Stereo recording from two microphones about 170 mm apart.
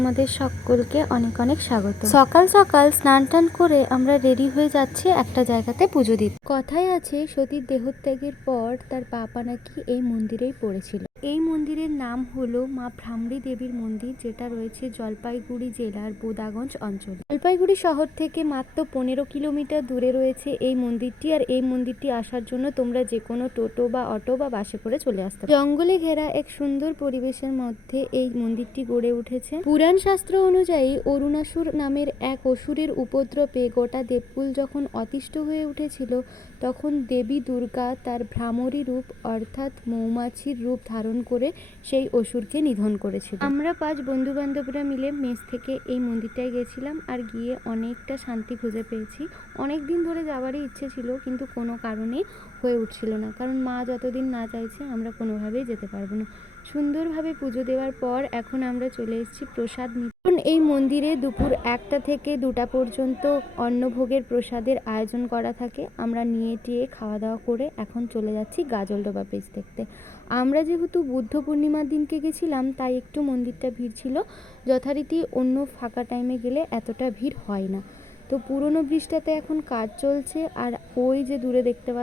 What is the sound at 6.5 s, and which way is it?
Speech, 25° left (ahead or behind).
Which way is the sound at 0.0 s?
10° left (ahead or behind).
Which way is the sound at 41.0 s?
20° left (ahead or behind).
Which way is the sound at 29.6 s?
35° left (ahead or behind).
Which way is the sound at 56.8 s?
10° right (ahead or behind).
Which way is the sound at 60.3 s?
20° left (ahead or behind).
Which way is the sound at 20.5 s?
15° left (ahead or behind).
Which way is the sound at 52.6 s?
20° right (ahead or behind).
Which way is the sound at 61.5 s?
15° left (ahead or behind).